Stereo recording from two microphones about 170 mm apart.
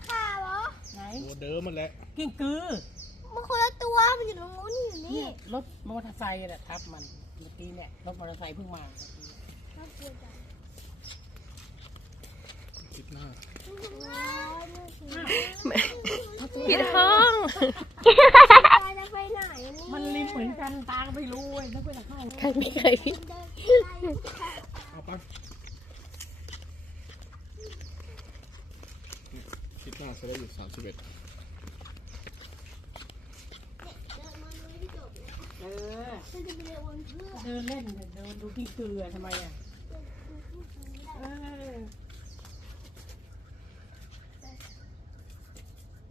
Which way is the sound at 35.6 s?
5° right (ahead or behind).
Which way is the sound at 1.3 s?
60° left (ahead or behind).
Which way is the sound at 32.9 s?
35° left (ahead or behind).